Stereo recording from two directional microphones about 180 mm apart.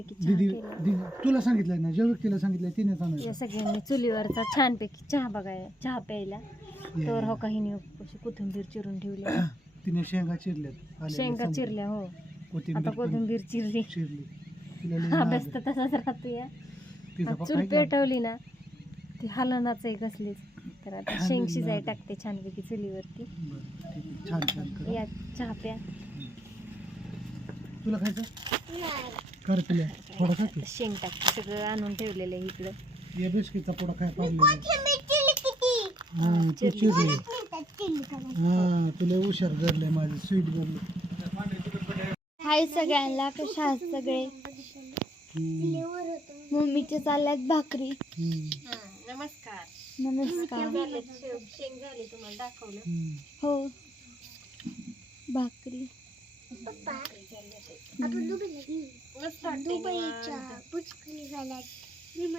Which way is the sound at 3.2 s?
20° left (ahead or behind).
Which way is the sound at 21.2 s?
20° left (ahead or behind).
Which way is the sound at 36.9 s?
15° right (ahead or behind).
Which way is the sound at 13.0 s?
10° left (ahead or behind).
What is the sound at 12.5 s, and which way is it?
Speech, 5° right (ahead or behind).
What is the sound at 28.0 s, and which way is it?
Speech, 20° right (ahead or behind).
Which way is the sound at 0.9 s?
5° right (ahead or behind).